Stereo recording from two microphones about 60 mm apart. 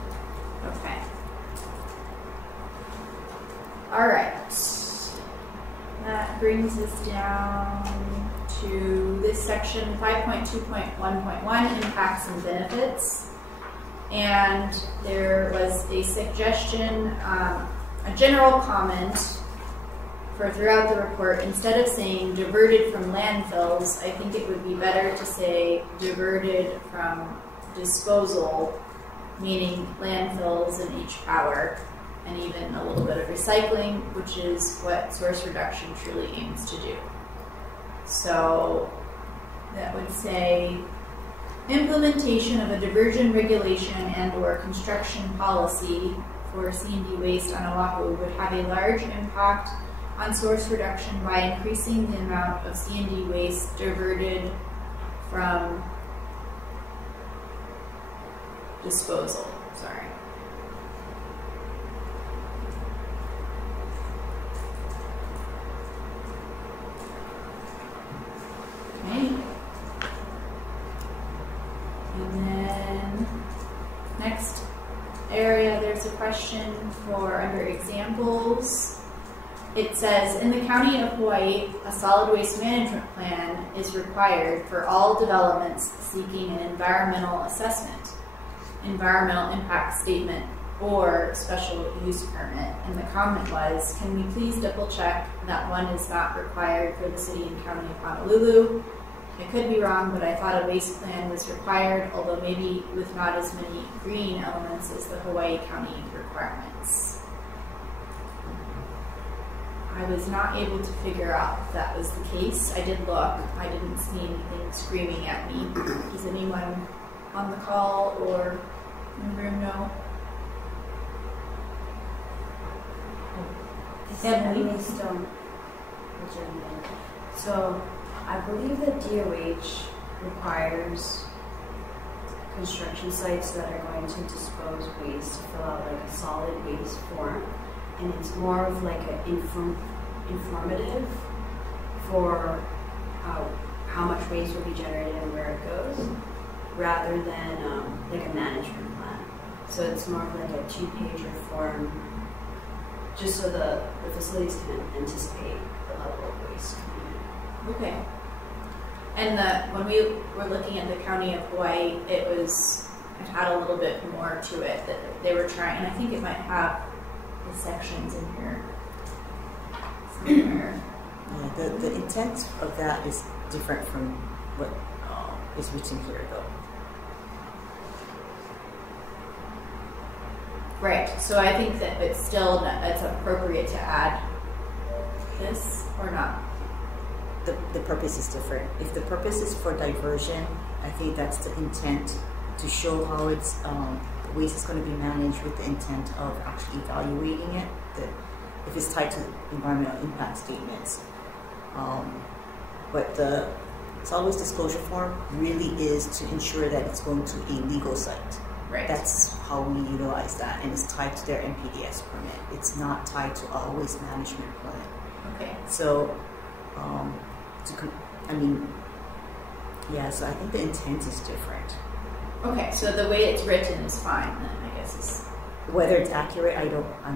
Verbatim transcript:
Okay. All right. That brings us down to this section, five point two point one point one, impacts and benefits. And there was a suggestion, um, a general comment for throughout the report. Instead of saying diverted from landfills, I think it would be better to say diverted from disposal, meaning landfills and H power, and even a little bit of recycling, which is what source reduction truly aims to do. So that would say implementation of a diversion regulation and or construction policy for C and D waste on Oahu would have a large impact on source reduction by increasing the amount of C and D waste diverted from disposal. Sorry. Okay. And then next area, there's a question for under examples. It says, in the County of Hawaii, a solid waste management plan is required for all developments seeking an environmental assessment, environmental impact statement, or special use permit. And the comment was, can we please double check that one is not required for the City and County of Honolulu? I could be wrong, but I thought a waste plan was required, although maybe with not as many green elements as the Hawaii County requirements. I was not able to figure out if that was the case. I did look. I didn't see anything screaming at me. Does anyone on the call or in the room know? Emily Stone. So I believe that D O H requires construction sites that are going to dispose waste to fill out like a solid waste form, and it's more of like an inform informative for uh, how much waste will be generated and where it goes, rather than um, like a management plan. So it's more of like a two-pager form, just so the, the facilities can anticipate the level of waste coming in. Okay. And the, when we were looking at the County of Hawaii, it was, it had a little bit more to it that they were trying, and I think it might have the sections in here somewhere. Yeah, the, the intent of that is different from what is written here, though. Right. So I think that it's still it's appropriate to add this or not. The the purpose is different. If the purpose is for diversion, I think that's the intent to show how it's um, waste is going to be managed with the intent of actually evaluating it. That if it's tied to environmental impact statements, um, but the solid waste disclosure form really is to ensure that it's going to a legal site. Right. That's how we utilize that, and it's tied to their N P D S permit. It's not tied to our waste management plan. Okay. So, um, to I mean, yeah. So I think the intent is different. Okay. So the way it's written is fine. Then I guess is whether it's accurate. I don't. I'm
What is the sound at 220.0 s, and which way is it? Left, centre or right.
Speech, left.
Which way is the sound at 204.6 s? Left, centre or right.
Left.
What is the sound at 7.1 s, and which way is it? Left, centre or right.
Music, right.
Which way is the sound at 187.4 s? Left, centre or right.
Left.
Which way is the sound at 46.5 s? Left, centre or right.
Right.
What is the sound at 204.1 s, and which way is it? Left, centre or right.
Speech, left.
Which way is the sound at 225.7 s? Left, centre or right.
Left.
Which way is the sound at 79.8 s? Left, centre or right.
Right.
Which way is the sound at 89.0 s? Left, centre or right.
Right.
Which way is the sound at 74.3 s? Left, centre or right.
Right.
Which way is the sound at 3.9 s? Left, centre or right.
Right.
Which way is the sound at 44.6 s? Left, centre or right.
Right.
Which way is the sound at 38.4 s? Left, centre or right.
Right.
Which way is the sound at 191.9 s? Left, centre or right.
Left.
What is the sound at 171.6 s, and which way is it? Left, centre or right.
A woman's voice, left.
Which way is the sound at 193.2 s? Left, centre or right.
Left.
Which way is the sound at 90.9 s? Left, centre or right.
Right.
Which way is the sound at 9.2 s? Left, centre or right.
Right.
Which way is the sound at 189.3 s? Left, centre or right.
Left.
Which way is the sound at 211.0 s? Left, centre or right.
Left.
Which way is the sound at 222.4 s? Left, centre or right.
Right.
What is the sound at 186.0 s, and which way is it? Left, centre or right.
Speech, right.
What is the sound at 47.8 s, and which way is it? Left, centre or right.
A man's voice, right.